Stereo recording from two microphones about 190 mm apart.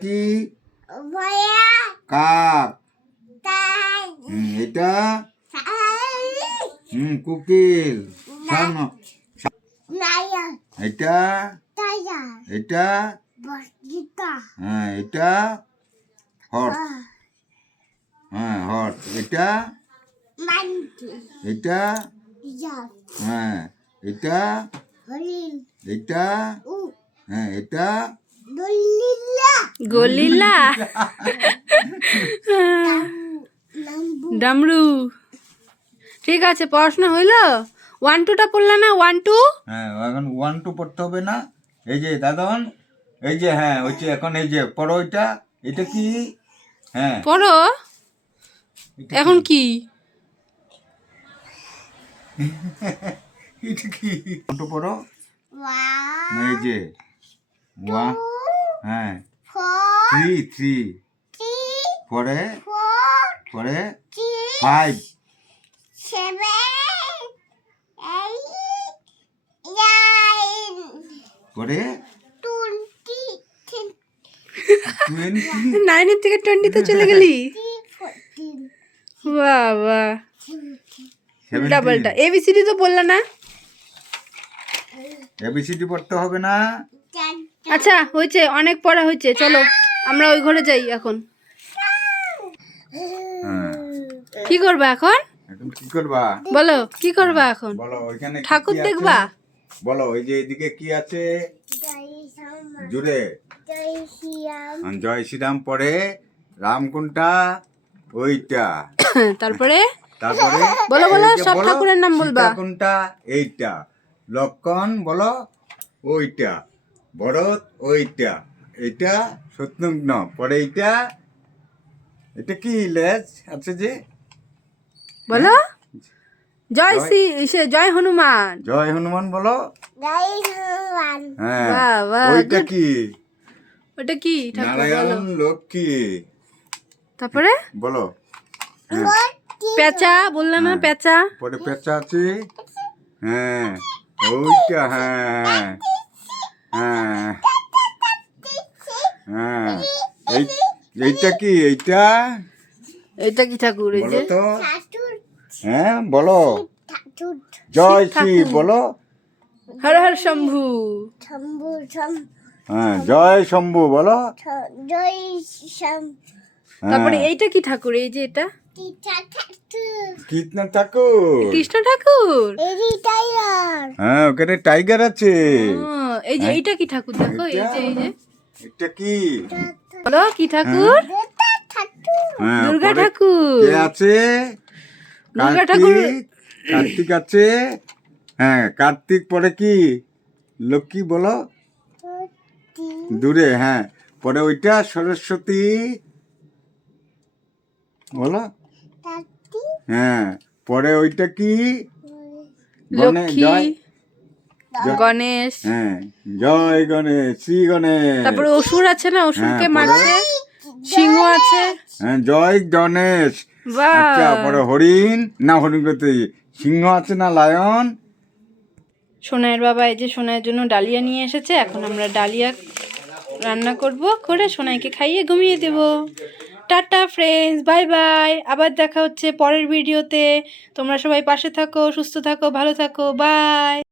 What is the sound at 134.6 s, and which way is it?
Speech, 55° left (ahead or behind).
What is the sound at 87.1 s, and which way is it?
Child singing, 60° left (ahead or behind).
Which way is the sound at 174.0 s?
5° right (ahead or behind).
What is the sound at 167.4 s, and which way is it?
Speech, 10° left (ahead or behind).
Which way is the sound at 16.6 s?
10° left (ahead or behind).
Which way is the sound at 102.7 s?
45° left (ahead or behind).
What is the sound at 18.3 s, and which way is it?
Speech, 5° right (ahead or behind).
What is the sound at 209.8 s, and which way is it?
A child's voice, 20° left (ahead or behind).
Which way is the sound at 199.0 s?
20° left (ahead or behind).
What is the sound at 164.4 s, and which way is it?
A child's voice, 25° left (ahead or behind).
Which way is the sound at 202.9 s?
10° left (ahead or behind).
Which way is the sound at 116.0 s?
55° left (ahead or behind).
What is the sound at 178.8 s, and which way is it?
Speech, 15° right (ahead or behind).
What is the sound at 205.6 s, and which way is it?
Speech, 15° left (ahead or behind).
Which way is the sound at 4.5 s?
5° right (ahead or behind).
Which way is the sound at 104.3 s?
Centre (ahead or behind).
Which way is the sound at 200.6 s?
10° left (ahead or behind).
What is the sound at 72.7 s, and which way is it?
Child singing, 10° left (ahead or behind).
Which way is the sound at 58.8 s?
5° left (ahead or behind).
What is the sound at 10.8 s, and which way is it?
Speech, 5° right (ahead or behind).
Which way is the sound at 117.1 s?
50° left (ahead or behind).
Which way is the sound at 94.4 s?
Centre (ahead or behind).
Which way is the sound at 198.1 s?
15° left (ahead or behind).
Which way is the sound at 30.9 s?
5° right (ahead or behind).